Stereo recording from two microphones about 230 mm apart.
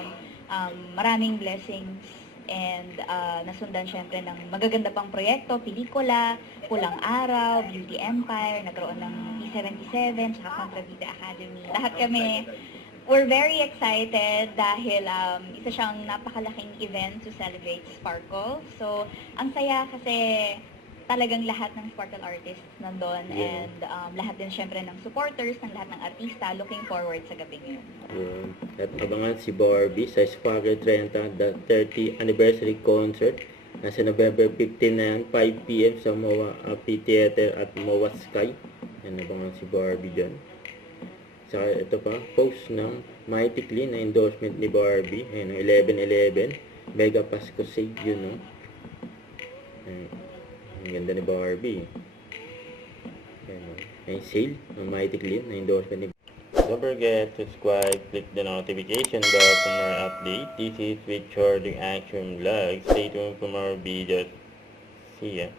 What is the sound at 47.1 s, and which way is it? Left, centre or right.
Speech, left.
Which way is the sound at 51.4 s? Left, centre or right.
Left.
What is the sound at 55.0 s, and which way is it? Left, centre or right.
Speech, centre.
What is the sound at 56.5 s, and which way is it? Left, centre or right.
Speech, centre.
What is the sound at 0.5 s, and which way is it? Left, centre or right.
A woman's voice, centre.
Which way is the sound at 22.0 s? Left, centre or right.
Left.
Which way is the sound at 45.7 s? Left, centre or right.
Left.